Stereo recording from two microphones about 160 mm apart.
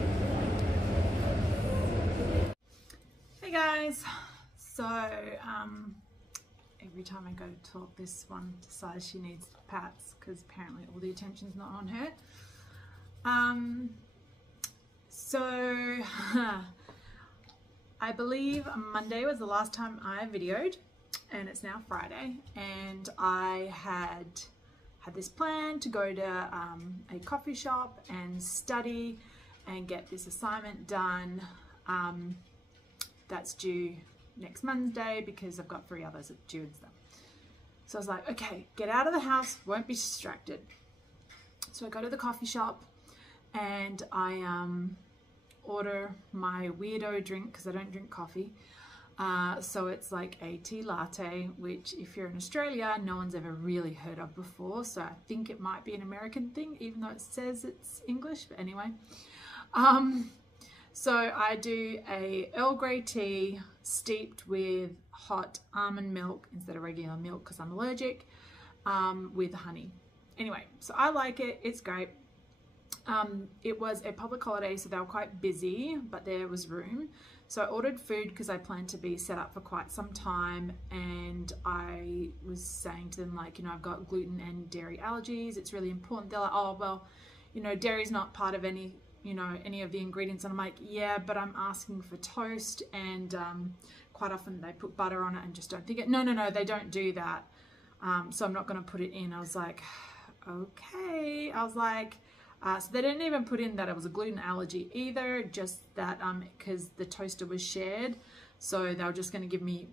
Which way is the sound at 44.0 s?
Centre (ahead or behind).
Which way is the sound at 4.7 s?
Centre (ahead or behind).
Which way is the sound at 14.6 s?
Centre (ahead or behind).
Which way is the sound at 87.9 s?
Centre (ahead or behind).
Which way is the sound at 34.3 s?
Centre (ahead or behind).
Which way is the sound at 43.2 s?
Centre (ahead or behind).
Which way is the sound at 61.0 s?
Centre (ahead or behind).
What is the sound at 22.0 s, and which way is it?
A woman's voice, centre (ahead or behind).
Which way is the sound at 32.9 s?
Centre (ahead or behind).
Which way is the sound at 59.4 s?
Centre (ahead or behind).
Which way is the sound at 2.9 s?
Centre (ahead or behind).